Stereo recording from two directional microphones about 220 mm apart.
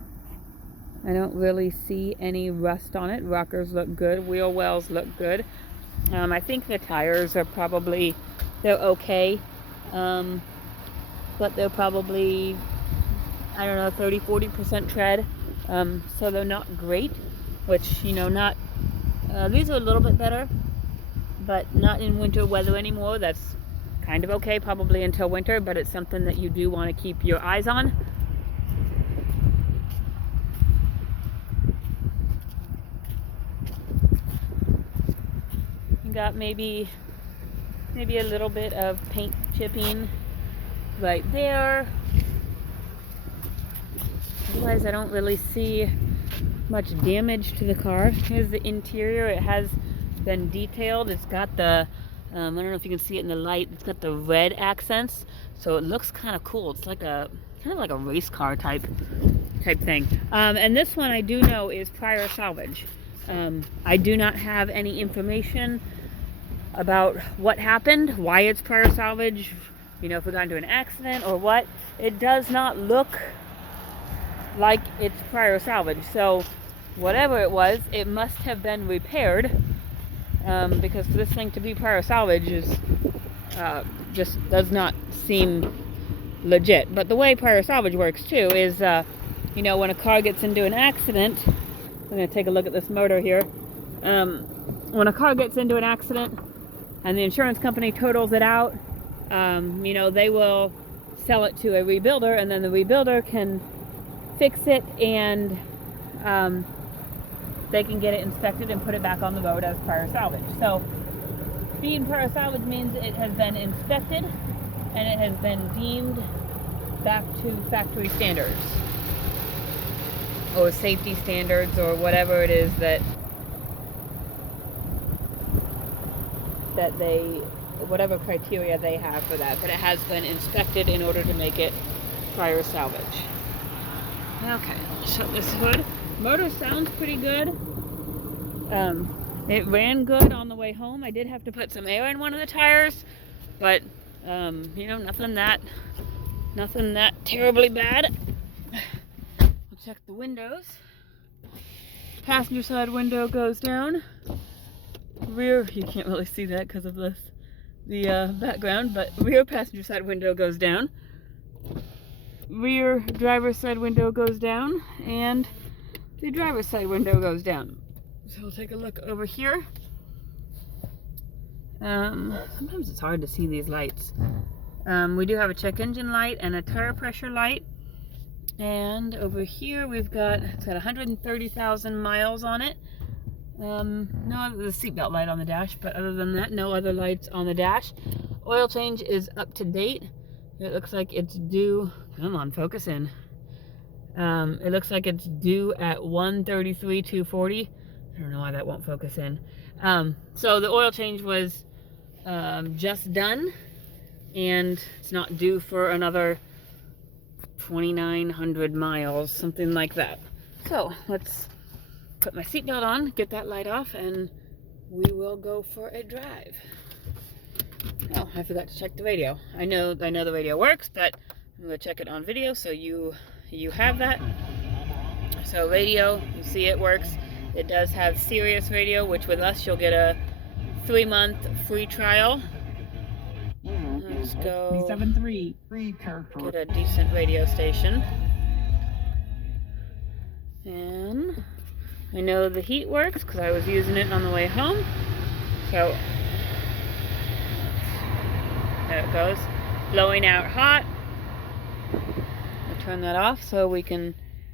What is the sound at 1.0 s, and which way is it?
Speech, centre (ahead or behind).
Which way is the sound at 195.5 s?
20° right (ahead or behind).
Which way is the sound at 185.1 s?
25° right (ahead or behind).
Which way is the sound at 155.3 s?
Centre (ahead or behind).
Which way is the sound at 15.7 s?
20° left (ahead or behind).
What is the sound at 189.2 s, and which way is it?
Speech, 5° right (ahead or behind).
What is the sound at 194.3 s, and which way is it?
Speech, 10° right (ahead or behind).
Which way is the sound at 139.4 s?
50° right (ahead or behind).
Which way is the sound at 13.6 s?
10° right (ahead or behind).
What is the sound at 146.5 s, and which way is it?
Speech, 35° right (ahead or behind).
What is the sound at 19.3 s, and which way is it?
Speech, 10° right (ahead or behind).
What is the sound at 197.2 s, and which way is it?
Speech, 20° right (ahead or behind).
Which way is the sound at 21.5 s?
5° right (ahead or behind).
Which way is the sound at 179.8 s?
10° right (ahead or behind).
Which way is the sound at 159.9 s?
15° right (ahead or behind).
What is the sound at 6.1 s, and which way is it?
Speech, centre (ahead or behind).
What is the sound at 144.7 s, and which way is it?
Speech, 55° right (ahead or behind).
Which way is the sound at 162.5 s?
5° left (ahead or behind).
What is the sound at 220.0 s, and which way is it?
Speech, 25° right (ahead or behind).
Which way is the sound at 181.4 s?
20° right (ahead or behind).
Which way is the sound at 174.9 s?
5° right (ahead or behind).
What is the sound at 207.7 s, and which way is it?
Speech, centre (ahead or behind).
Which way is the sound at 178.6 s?
25° right (ahead or behind).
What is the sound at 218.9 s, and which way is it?
Speech, 40° right (ahead or behind).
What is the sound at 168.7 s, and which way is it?
Speech, 20° right (ahead or behind).